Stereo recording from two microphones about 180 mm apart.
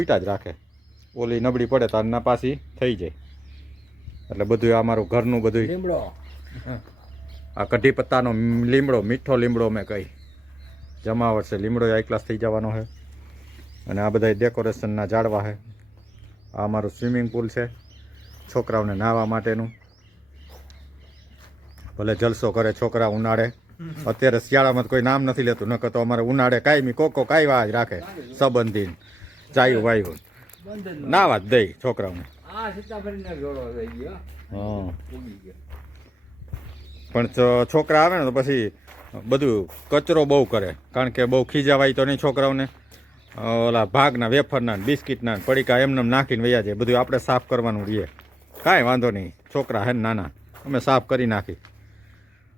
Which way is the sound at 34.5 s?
30° left (ahead or behind).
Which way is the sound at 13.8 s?
10° right (ahead or behind).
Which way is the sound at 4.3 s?
10° right (ahead or behind).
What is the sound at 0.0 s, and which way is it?
Speech, 15° right (ahead or behind).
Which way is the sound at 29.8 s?
Centre (ahead or behind).